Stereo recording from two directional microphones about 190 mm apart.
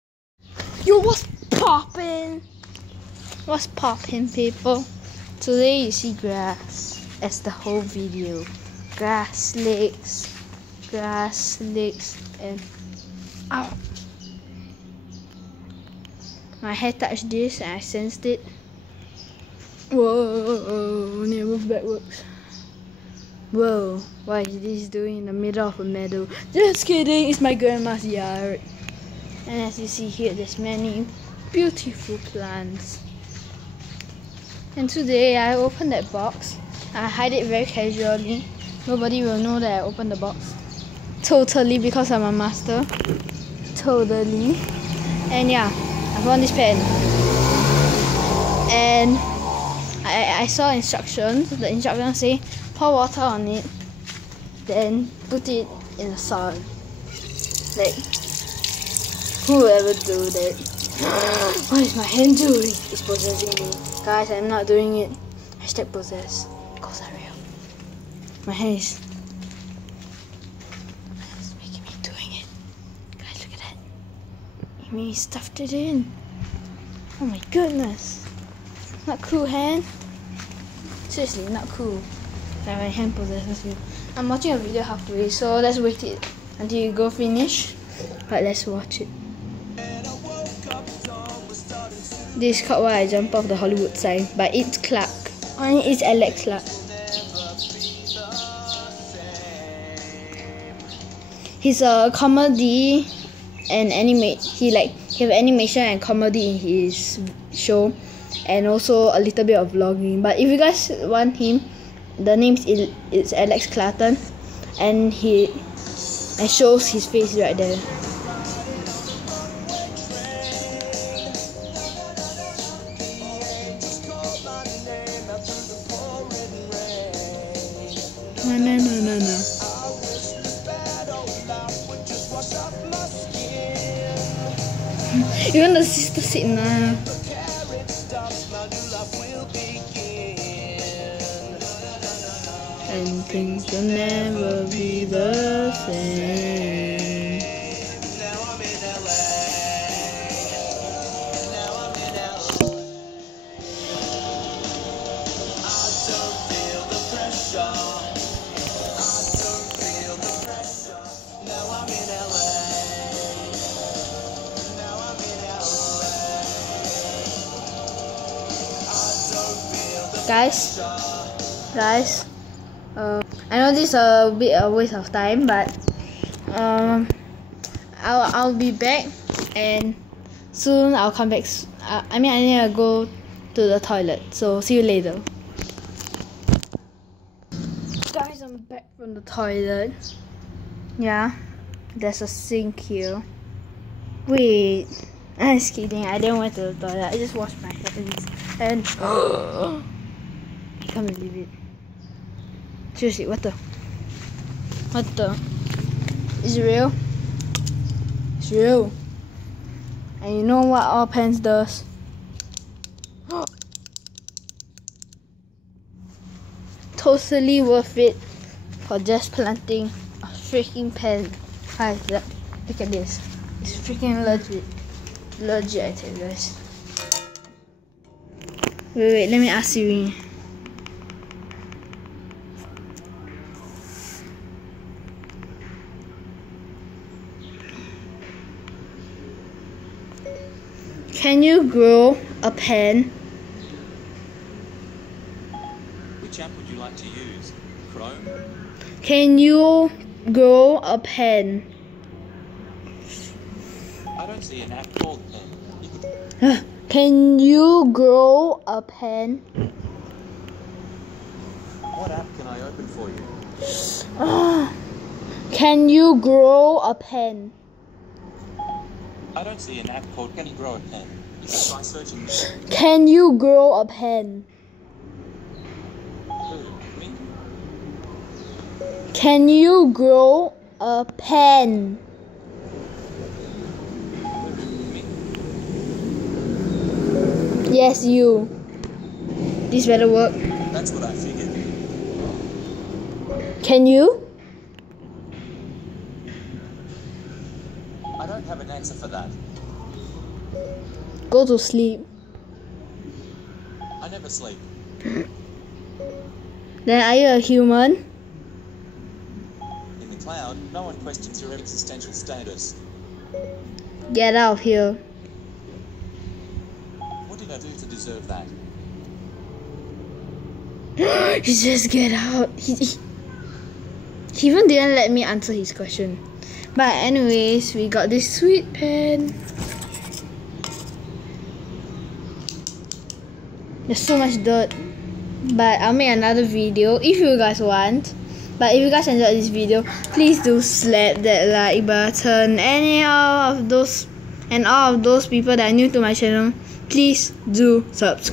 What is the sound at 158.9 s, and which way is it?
Music, 30° left (ahead or behind).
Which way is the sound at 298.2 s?
15° left (ahead or behind).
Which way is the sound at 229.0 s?
Centre (ahead or behind).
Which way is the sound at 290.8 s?
15° left (ahead or behind).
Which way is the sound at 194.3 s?
15° right (ahead or behind).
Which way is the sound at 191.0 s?
Centre (ahead or behind).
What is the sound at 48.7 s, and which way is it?
A woman's voice, 5° left (ahead or behind).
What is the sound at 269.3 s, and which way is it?
Speech, 35° left (ahead or behind).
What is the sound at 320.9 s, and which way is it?
Speech, 5° left (ahead or behind).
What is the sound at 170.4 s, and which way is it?
Music, 20° left (ahead or behind).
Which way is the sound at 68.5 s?
Centre (ahead or behind).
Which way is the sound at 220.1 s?
5° right (ahead or behind).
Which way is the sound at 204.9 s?
10° left (ahead or behind).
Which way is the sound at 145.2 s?
10° left (ahead or behind).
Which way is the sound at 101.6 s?
5° right (ahead or behind).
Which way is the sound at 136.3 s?
5° left (ahead or behind).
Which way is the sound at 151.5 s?
25° left (ahead or behind).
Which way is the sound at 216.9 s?
Centre (ahead or behind).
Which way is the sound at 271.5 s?
15° left (ahead or behind).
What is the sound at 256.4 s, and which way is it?
Speech, 15° left (ahead or behind).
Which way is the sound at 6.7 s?
15° left (ahead or behind).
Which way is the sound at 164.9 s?
35° left (ahead or behind).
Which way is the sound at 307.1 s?
10° left (ahead or behind).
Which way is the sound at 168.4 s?
30° left (ahead or behind).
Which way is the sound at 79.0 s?
5° left (ahead or behind).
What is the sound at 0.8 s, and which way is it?
Speech, 10° left (ahead or behind).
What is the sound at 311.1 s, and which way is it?
Speech, 35° left (ahead or behind).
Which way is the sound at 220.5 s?
15° left (ahead or behind).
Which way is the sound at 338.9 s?
Centre (ahead or behind).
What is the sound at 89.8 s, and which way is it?
Music, 35° left (ahead or behind).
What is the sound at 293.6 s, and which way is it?
A woman's voice, 10° right (ahead or behind).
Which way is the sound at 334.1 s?
10° left (ahead or behind).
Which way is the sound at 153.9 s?
20° left (ahead or behind).